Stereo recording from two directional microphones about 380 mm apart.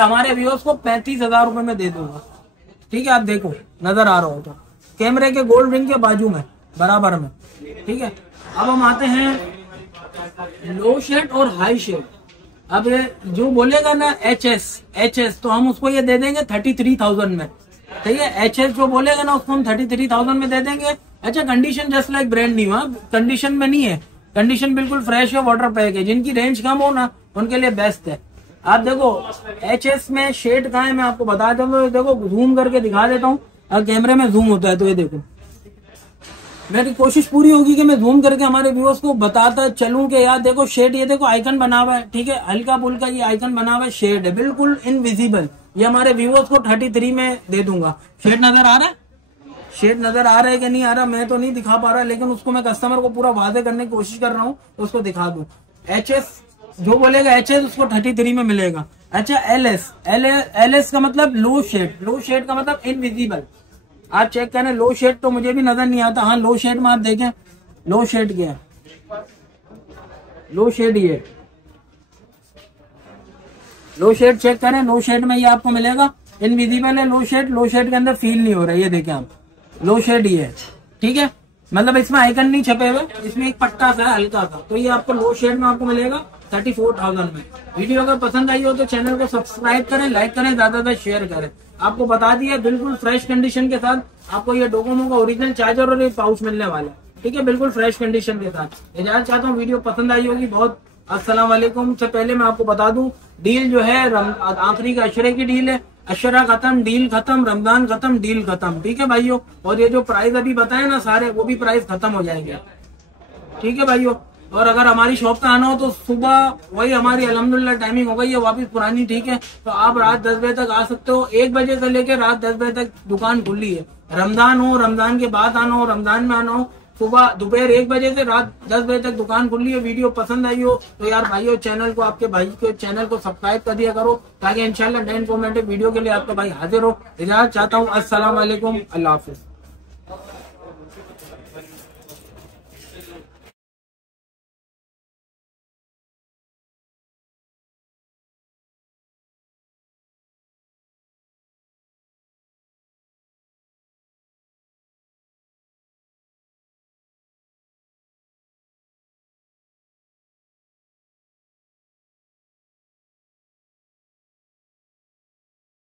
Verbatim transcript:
हमारे व्यूअर्स को पैंतीस हजार रुपए में दे दूंगा। ठीक है, आप देखो नजर आ रहा हो तो कैमरे के गोल्ड रिंग के बाजू में बराबर में। ठीक है, अब हम आते हैं लो शेड और हाई शेड। अब जो बोलेगा ना एच एस एच एस तो हम उसको ये दे देंगे थर्टी थ्री थाउजेंड में। ठीक है, एच एस जो बोलेगा ना उसको हम थर्टी थ्री थाउजेंड में दे देंगे। अच्छा, condition just like brand new है, कंडीशन में नहीं है, कंडीशन बिल्कुल फ्रेश है, वाटर पैक है। जिनकी रेंज कम हो ना उनके लिए बेस्ट है। आप देखो एच एस में शेड कहाँ है मैं आपको बता देता हूँ। देखो जूम करके दिखा देता हूँ, अगर कैमरे में जूम होता है तो ये देखो। मेरी कोशिश पूरी होगी कि मैं जूम करके हमारे व्यूअर्स को बताता चलूं कि यार देखो शेड, ये देखो आइकन बना हुआ है। ठीक है, हल्का फुल्का ये आइकन बना हुआ है, शेड है बिल्कुल इनविजिबल। ये हमारे व्यूअर्स को थर्टी थ्री में दे दूंगा। शेड नजर आ रहा है, शेड नजर आ रहा है कि नहीं आ रहा मैं तो नहीं दिखा पा रहा, लेकिन उसको मैं कस्टमर को पूरा वादे करने की कोशिश कर रहा हूँ उसको दिखा दूं। एच एस जो बोलेगा एच एस उसको थर्टी थ्री में मिलेगा। अच्छा, एल एस एल एस का मतलब लो शेड, लो शेड का मतलब इनविजिबल। आप चेक करें, लो शेड तो मुझे भी नजर नहीं आता। हाँ, लो शेड में आप देखें, लो शेड क्या है, लो शेड ये लो शेड चेक करें, लो शेड में ये आपको मिलेगा इनविजिबल है लो शेड। लो शेड के अंदर फील नहीं हो रहा है, ये देखें आप, लो शेड ये है। ठीक है, मतलब इसमें आइकन नहीं छपे हुए, इसमें एक पट्टा सा हल्का सा, तो ये आपको लो शेड में आपको मिलेगा थर्टी फोर थाउजेंड में। वीडियो अगर पसंद आई हो तो चैनल को सब्सक्राइब करें, लाइक करें, ज्यादा से शेयर करें। आपको बता दिया बिल्कुल फ्रेश कंडीशन के साथ आपको ये डोकोमो का ओरिजिनल चार्जर और एक पाउच मिलने वाला है। ठीक है, बिल्कुल फ्रेश कंडीशन के साथ। इजाजत चाहता हूँ, वीडियो पसंद आई होगी बहुत। अस्सलाम वालेकुम। से पहले मैं आपको बता दूं, डील जो है आखिरी का अशरे की डील है। अशरा खत्म, डील खत्म, रमजान खत्म, डील खत्म। ठीक है भाइयों, और ये जो प्राइस अभी बताए ना सारे, वो भी प्राइस खत्म हो जाएंगे। ठीक है भाइयों, और अगर हमारी शॉप पे आना हो तो सुबह वही हमारी अल्हम्दुलिल्लाह टाइमिंग हो गई है वापस पुरानी। ठीक है, तो आप रात दस बजे तक आ सकते हो। एक बजे से लेकर रात दस बजे तक दुकान खुली है। रमजान हो, रमजान के बाद आना हो, रमजान में आना हो, सुबह दोपहर एक बजे से रात दस बजे तक दुकान खुली है। वीडियो पसंद आई हो तो यार भाइयों चैनल को, आपके भाई के चैनल को सब्सक्राइब कर दिया करो, ताकि इंशाल्लाह नए इन्फॉर्मेटिव वीडियो के लिए आपका भाई हाजिर हो। इजाजत चाहता हूँ, अस्सलाम वालेकुम, अल्लाह हाफिज।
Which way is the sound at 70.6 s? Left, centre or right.
Centre.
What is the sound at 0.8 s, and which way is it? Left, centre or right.
A man's voice, centre.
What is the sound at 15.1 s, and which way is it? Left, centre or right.
A man's voice, centre.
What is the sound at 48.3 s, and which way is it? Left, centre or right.
Speech, centre.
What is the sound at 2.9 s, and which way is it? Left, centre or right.
A man's voice, centre.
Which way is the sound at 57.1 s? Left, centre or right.
Centre.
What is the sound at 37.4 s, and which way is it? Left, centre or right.
A man's voice, centre.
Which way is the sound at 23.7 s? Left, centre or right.
Centre.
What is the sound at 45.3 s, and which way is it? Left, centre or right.
A man's voice, right.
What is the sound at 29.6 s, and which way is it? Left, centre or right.
A man's voice, centre.